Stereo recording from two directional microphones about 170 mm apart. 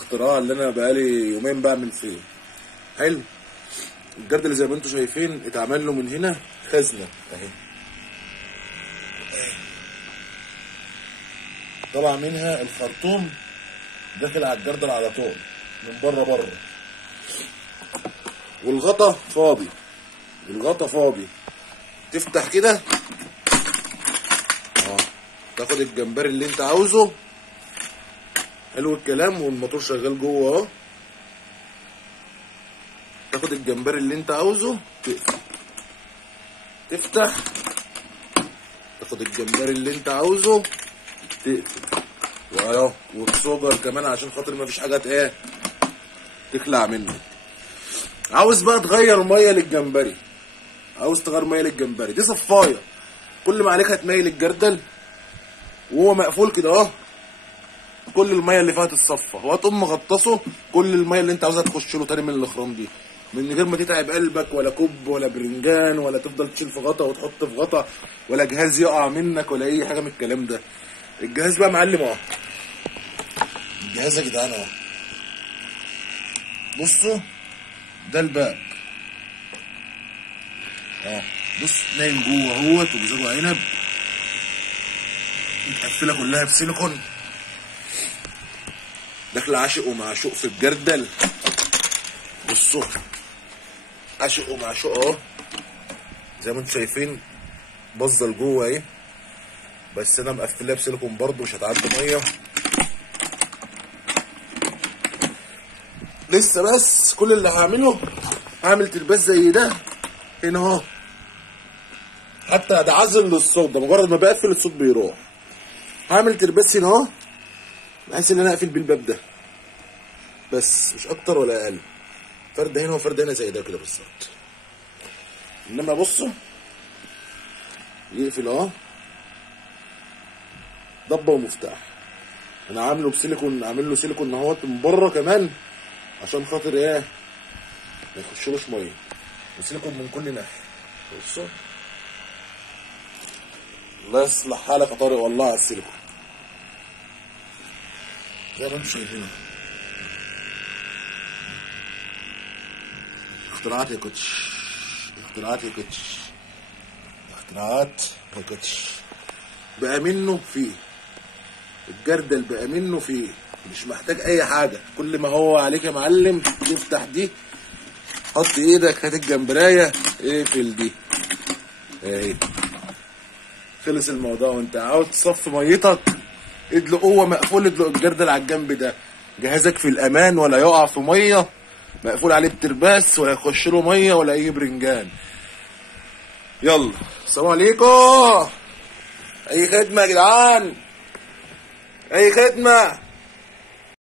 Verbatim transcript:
الاختراع اللي انا بقالي يومين بعمل فيه. حلو. الجرد اللي زي ما انتم شايفين اتعمل له من هنا خزنه اهي. طبعا منها الخرطوم داخل على الجردل على طول من بره بره، والغطا فاضي. الغطا فاضي، تفتح كده اه تاخد الجمبري اللي انت عاوزه. حلو الكلام. والموتور شغال جوه اهو. تاخد الجمبري اللي انت عاوزه، تقفل، تفتح، تاخد الجمبري اللي انت عاوزه، تقفل، واهو وتصبر كمان عشان خاطر مفيش حاجات ايه تخلع منه. عاوز بقى تغير ميه للجمبري، عاوز تغير ميه للجمبري، دي صفايه. كل ما عليك هتميل الجردل وهو مقفول كده اهو، كل الميه اللي فيها تتصفى، وهتقوم مغطسه كل الميه اللي انت عاوزها تخش له تاني من الاخرام دي، من غير ما تتعب قلبك ولا كوب ولا برنجان ولا تفضل تشيل في غطا وتحط في غطا ولا جهاز يقع منك ولا اي حاجه من الكلام ده. الجهاز بقى معلم اهو. الجهاز يا جدعان اهو. بصوا ده الباب اه، بص نايم جوه اهوت وبيزرع عنب، متقفله كلها بسيليكون، داخله عاشق ومعشوق في الجردل. بصوا عاشق ومعشوق اهو زي ما انتم شايفين، باظه لجوه اهي، بس انا مقفلها بسيليكون برضه مش هتعدي ميه لسه. بس كل اللي هعمله هعمل ترباس زي ده هنا اهو، حتى ده عزل للصوت، ده مجرد ما بقفل الصوت بيروح. هعمل ترباس هنا اهو بحيث ان انا اقفل بيه الباب ده بس، مش اكتر ولا اقل. فرده هنا وفرده هنا زي ده كده بالظبط. انما بصوا يقفل اهو ضبه ومفتاح. انا عامله بسيليكون، عامل له سيليكون اهوت من بره كمان عشان خاطر ايه ما يخشلوش ميه، وسيليكون من كل ناحيه. بصوا الله يصلح حالك يا طارق والله على السيليكون زي ما انتم شايفين. اختراعات يا كوتش، اختراعات يا كوتش، اختراعات يا كوتش. بقى منه فيه الجردل، بقى منه فيه، مش محتاج اي حاجه. كل ما هو عليك يا معلم تفتح دي، حط ايدك، هات الجمبرايه، اقفل دي اهي، خلص الموضوع. وانت عاوز تصفي ميتك ادلق، هو مقفول، ادلق الجردل على الجنب ده، جهازك في الامان ولا يقع في ميه، مقفول عليه بترباس ولا يخش له ميه ولا اي برنجان. يلا السلام عليكم. اي خدمه يا جدعان، اي خدمه.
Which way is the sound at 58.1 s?
10° left (ahead or behind).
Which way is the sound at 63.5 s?
5° left (ahead or behind).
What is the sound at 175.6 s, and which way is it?
A man's voice, 15° right (ahead or behind).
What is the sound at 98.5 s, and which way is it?
Speech, 15° right (ahead or behind).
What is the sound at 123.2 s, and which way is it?
A man's voice, 5° left (ahead or behind).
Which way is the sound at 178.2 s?
Centre (ahead or behind).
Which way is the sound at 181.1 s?
5° left (ahead or behind).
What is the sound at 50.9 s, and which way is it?
A man's voice, 10° left (ahead or behind).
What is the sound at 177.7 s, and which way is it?
Speech, 10° left (ahead or behind).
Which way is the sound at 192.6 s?
20° left (ahead or behind).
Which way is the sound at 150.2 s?
15° right (ahead or behind).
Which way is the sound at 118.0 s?
5° right (ahead or behind).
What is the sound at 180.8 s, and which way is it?
A man's voice, 30° left (ahead or behind).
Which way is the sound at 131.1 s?
10° right (ahead or behind).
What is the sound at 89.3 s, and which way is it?
Speech, 5° right (ahead or behind).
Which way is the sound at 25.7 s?
Centre (ahead or behind).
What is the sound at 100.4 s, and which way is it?
A man's voice, centre (ahead or behind).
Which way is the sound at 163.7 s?
Centre (ahead or behind).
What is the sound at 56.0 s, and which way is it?
A man's voice, 10° left (ahead or behind).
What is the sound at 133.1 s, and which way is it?
Speech, 10° right (ahead or behind).